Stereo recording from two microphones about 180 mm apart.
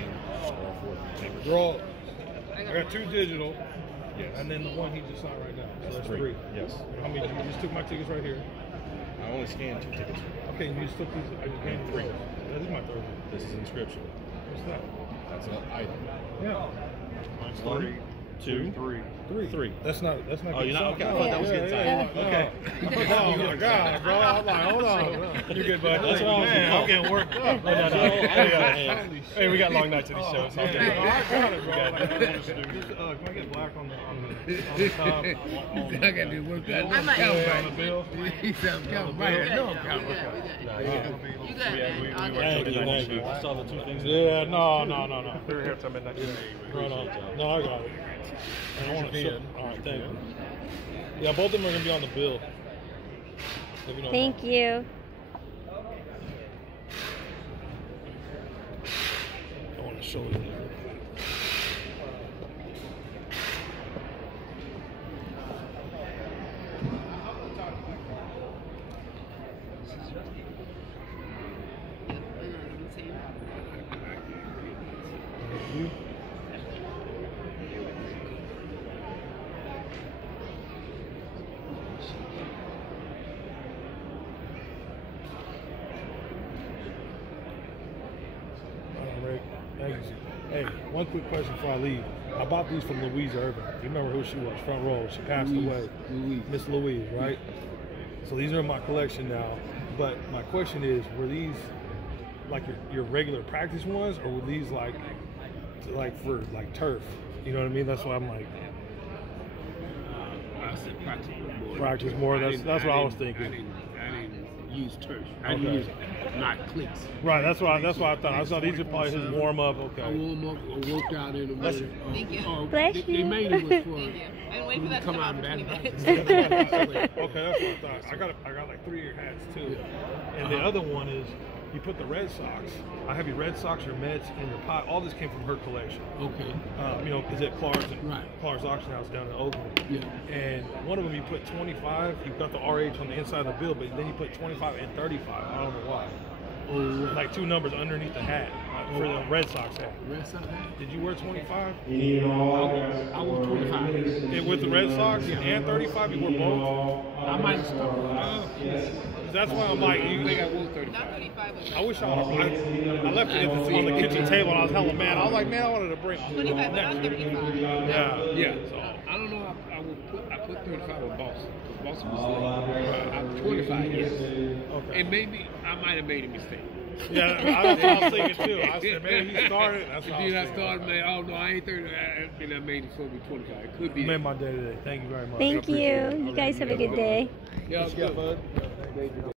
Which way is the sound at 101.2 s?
55° left (ahead or behind).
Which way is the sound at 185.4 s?
20° left (ahead or behind).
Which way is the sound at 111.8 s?
60° left (ahead or behind).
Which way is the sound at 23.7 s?
75° left (ahead or behind).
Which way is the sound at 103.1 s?
75° left (ahead or behind).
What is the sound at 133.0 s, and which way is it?
A man's voice, 65° left (ahead or behind).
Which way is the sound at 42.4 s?
45° left (ahead or behind).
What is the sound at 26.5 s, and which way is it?
Speech, 65° left (ahead or behind).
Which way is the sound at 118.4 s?
65° left (ahead or behind).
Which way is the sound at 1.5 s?
65° left (ahead or behind).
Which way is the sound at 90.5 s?
80° left.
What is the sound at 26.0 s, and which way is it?
Speech, 40° left (ahead or behind).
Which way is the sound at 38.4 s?
10° left (ahead or behind).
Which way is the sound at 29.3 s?
35° right (ahead or behind).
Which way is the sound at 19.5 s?
70° left (ahead or behind).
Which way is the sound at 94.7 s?
70° left (ahead or behind).